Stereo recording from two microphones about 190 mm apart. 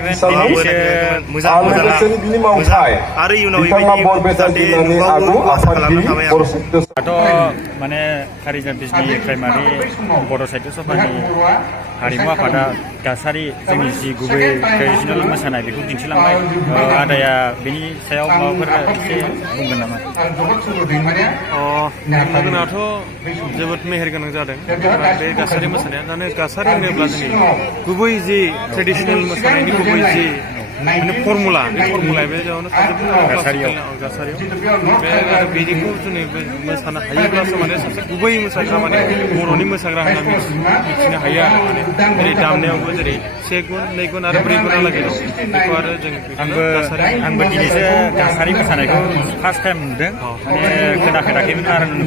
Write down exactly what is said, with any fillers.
आरो इयुनाव जाहाथे माने हारिजा बिजनि प्राइमारि बड' साहित्य सभानि हारिमु आफादा गासारि जोंनि जि गुबै ट्रेडिसनेल मोसानाय बेखौ दिन्थिलांबाय आदाया बेनि सायाव माबाफोर एसे बुंगोन नामा? जोंनाथ' जोबोद मेहेरगोनां जादों बे गासारि मोसानाया। माने गासारि होनोब्ला जोंनि गुबै जि ट्रेडिसनेल मोसानायनि गुबै जि माने फर्मुला बे फर्मुला बे जावनो गासारियाव गासारियाव बे आरो बेनिखौ जोङो मोसानो हायोब्लासो माने सासे गुबै मोसाग्रा माने बर'नि मोसाग्रा होनना मिथिनो हायो आरो माने जेरै दामनायावबो जेरै से गुन नै गुन आरो ब्रै गुनहालागै दं बेखौ आरो जों आंबो आंबो दिनैसो गासारि मोसानायखौ फार्स्ट टाइम नुदों माने खोनाफेराखैमोन आरो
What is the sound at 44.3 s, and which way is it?
Speech, 50° left (ahead or behind).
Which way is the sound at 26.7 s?
50° left (ahead or behind).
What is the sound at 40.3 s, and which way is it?
Speech, 55° left (ahead or behind).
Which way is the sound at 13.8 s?
55° left (ahead or behind).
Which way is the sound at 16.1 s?
55° left (ahead or behind).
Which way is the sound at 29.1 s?
55° left (ahead or behind).